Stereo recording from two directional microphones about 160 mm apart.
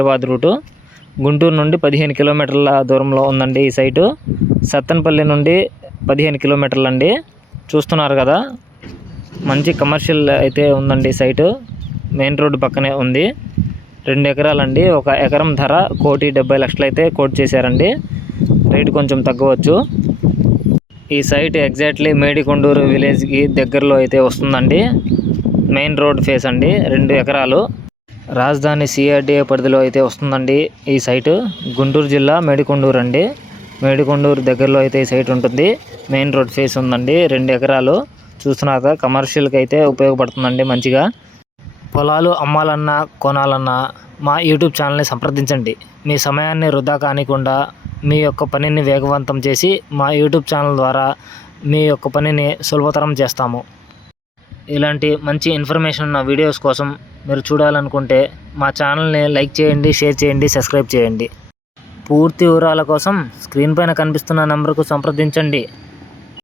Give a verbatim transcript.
Hyderabad route Guntur నుండి పదిహేను కిలోమీటర్ల దూరంలో ఉందండి ఈ సైటు. సత్తెనపల్లి నుండి పదిహేను కిలోమీటర్లు అండి. చూస్తున్నారు కదా, మంచి కమర్షియల్ అయితే ఉందండి సైటు. మెయిన్ రోడ్డు పక్కనే ఉంది. రెండు ఎకరాలండి. ఒక ఎకరం ధర కోటి డెబ్బై లక్షలు అయితే కోట్ చేశారండి. రేటు కొంచెం తగ్గవచ్చు. ఈ సైట్ ఎగ్జాక్ట్లీ మేడికొండూరు విలేజ్కి దగ్గరలో అయితే వస్తుందండి. మెయిన్ రోడ్ ఫేస్ అండి. రెండు ఎకరాలు రాజధాని సిఆర్డిఏ పరిధిలో అయితే వస్తుందండి ఈ సైటు. గుంటూరు జిల్లా మేడికొండూరు అండి. మేడికొండూరు దగ్గరలో అయితే ఈ సైట్ ఉంటుంది. మెయిన్ రోడ్ ఫేస్ ఉందండి. రెండు ఎకరాలు చూస్తున్నాక కమర్షియల్కి అయితే ఉపయోగపడుతుందండి మంచిగా. పొలాలు అమ్మాలన్నా కొనాలన్నా మా యూట్యూబ్ ఛానల్ని సంప్రదించండి. మీ సమయాన్ని వృధా కానికుండా మీ యొక్క పనిని వేగవంతం చేసి మా యూట్యూబ్ ఛానల్ ద్వారా మీ యొక్క పనిని సులభతరం చేస్తాము. ఇలాంటి మంచి ఇన్ఫర్మేషన్ ఉన్న వీడియోస్ కోసం మీరు చూడాలనుకుంటే మా ఛానల్ని లైక్ చేయండి, షేర్ చేయండి, సబ్స్క్రైబ్ చేయండి. పూర్తి వివరాల కోసం స్క్రీన్ పైన కనిపిస్తున్న నెంబర్కు సంప్రదించండి.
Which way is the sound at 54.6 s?
10° left (ahead or behind).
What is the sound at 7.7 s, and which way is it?
Speech, 5° right (ahead or behind).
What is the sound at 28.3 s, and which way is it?
Speech, 5° left (ahead or behind).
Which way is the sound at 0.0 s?
5° right (ahead or behind).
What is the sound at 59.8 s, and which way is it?
Speech, 15° left (ahead or behind).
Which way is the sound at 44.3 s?
15° left (ahead or behind).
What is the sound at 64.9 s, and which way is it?
Speech, 5° left (ahead or behind).